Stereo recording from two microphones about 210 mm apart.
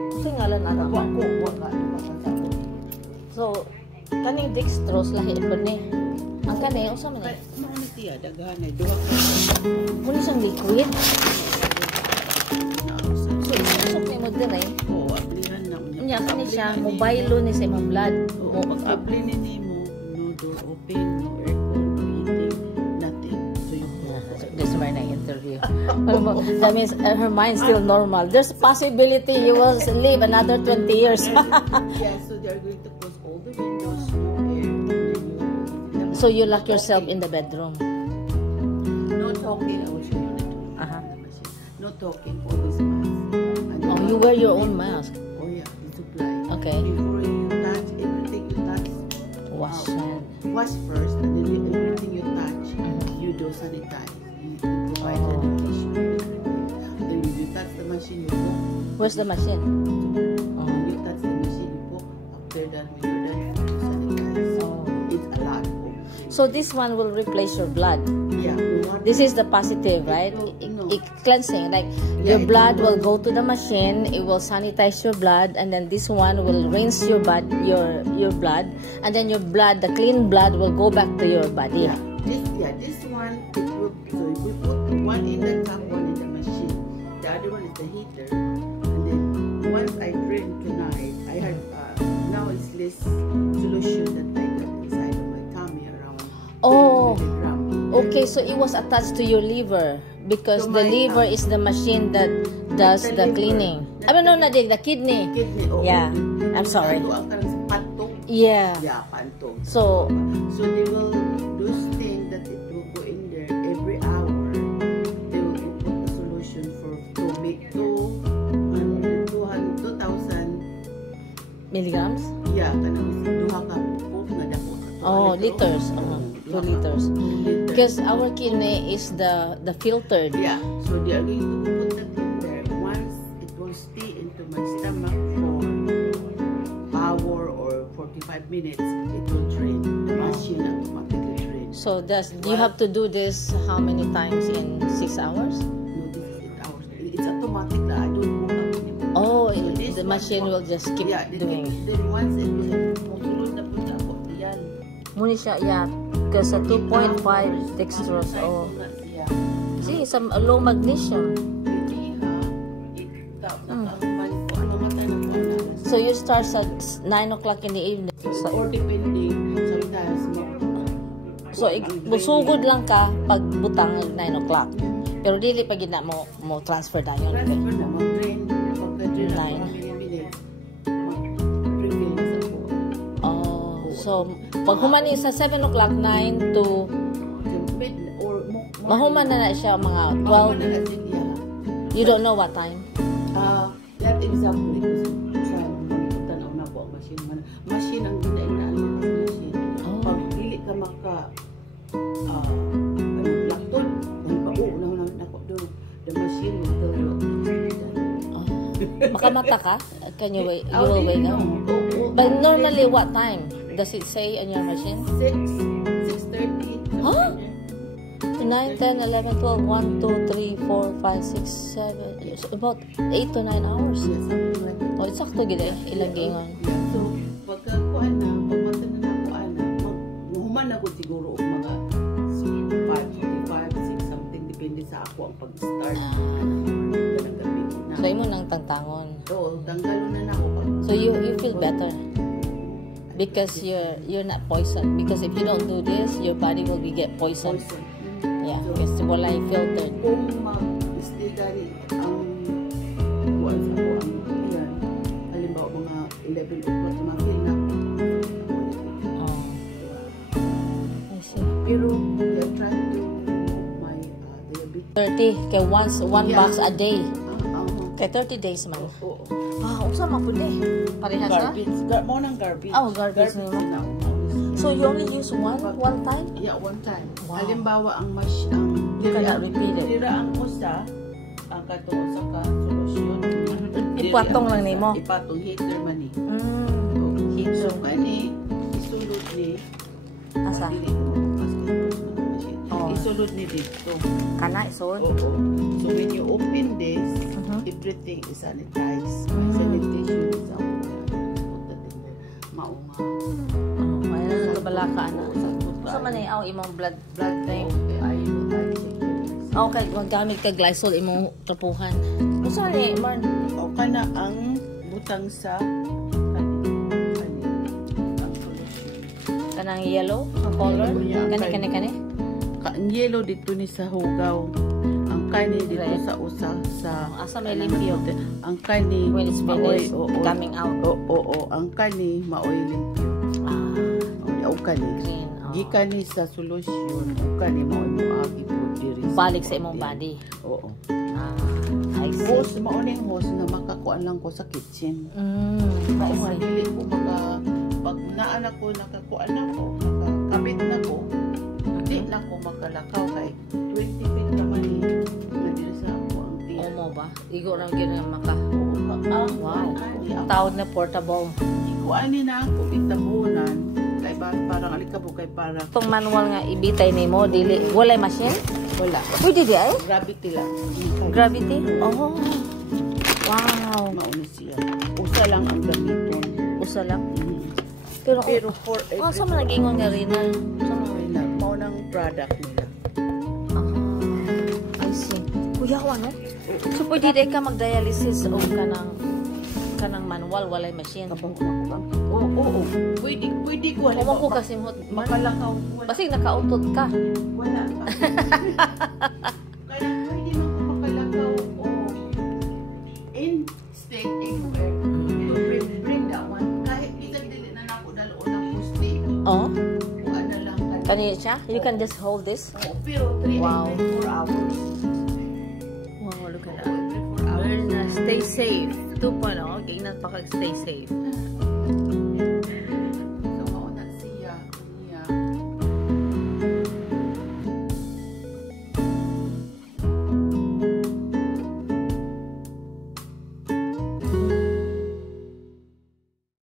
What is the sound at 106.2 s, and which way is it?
Speech, centre (ahead or behind).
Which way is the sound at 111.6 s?
10° left (ahead or behind).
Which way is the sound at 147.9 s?
10° left (ahead or behind).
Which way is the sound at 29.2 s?
15° left (ahead or behind).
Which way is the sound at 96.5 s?
40° left (ahead or behind).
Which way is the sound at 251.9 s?
Centre (ahead or behind).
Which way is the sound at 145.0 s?
15° left (ahead or behind).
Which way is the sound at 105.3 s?
15° left (ahead or behind).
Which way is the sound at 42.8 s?
Centre (ahead or behind).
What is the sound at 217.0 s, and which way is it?
Music, 25° left (ahead or behind).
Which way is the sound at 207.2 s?
Centre (ahead or behind).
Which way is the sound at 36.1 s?
20° left (ahead or behind).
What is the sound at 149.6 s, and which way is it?
Music, 15° left (ahead or behind).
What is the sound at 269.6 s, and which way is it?
Speech, 15° left (ahead or behind).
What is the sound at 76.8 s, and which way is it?
A woman's voice, 15° left (ahead or behind).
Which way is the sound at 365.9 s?
10° left (ahead or behind).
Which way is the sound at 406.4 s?
Centre (ahead or behind).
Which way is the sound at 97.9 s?
15° left (ahead or behind).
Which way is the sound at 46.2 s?
20° left (ahead or behind).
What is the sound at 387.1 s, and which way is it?
Music, centre (ahead or behind).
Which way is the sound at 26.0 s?
25° left (ahead or behind).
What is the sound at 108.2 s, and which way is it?
Speech, 20° left (ahead or behind).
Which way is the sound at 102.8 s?
15° left (ahead or behind).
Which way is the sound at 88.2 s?
Centre (ahead or behind).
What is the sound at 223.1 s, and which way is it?
A woman's voice, 20° left (ahead or behind).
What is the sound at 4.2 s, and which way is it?
Speech, 10° left (ahead or behind).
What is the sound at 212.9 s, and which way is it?
A woman's voice, 25° left (ahead or behind).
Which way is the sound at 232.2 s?
Centre (ahead or behind).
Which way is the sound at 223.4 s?
35° left (ahead or behind).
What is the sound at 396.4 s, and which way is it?
Speech, 5° right (ahead or behind).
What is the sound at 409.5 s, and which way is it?
Music, centre (ahead or behind).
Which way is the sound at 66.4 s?
15° left (ahead or behind).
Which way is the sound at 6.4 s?
20° left (ahead or behind).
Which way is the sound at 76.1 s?
35° left (ahead or behind).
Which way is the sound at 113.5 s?
10° left (ahead or behind).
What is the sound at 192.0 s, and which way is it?
A woman's voice, 20° left (ahead or behind).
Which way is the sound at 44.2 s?
25° left (ahead or behind).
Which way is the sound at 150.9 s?
10° left (ahead or behind).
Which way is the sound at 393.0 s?
25° left (ahead or behind).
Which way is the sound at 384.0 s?
Centre (ahead or behind).